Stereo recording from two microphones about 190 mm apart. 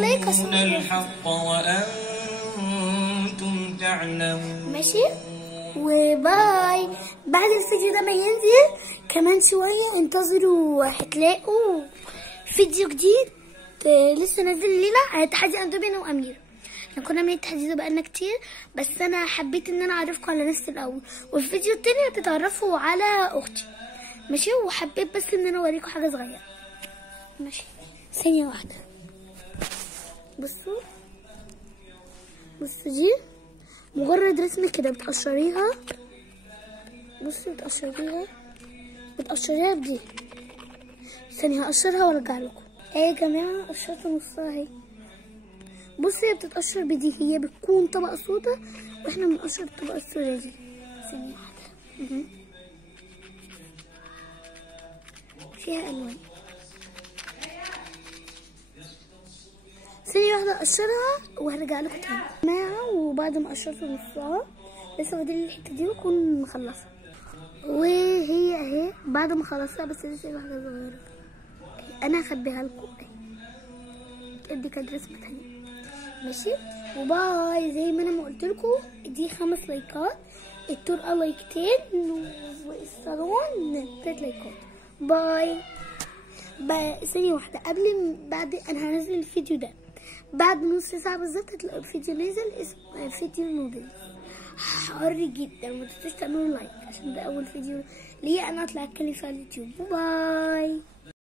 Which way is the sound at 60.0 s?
15° left (ahead or behind).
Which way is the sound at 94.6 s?
10° left (ahead or behind).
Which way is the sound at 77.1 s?
10° left (ahead or behind).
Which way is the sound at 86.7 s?
10° left (ahead or behind).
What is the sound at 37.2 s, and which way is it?
A woman's voice, 15° left (ahead or behind).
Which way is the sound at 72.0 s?
15° left (ahead or behind).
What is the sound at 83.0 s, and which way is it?
A woman's voice, 10° left (ahead or behind).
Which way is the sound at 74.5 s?
15° left (ahead or behind).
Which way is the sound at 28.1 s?
30° left (ahead or behind).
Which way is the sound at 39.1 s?
20° left (ahead or behind).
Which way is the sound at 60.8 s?
15° left (ahead or behind).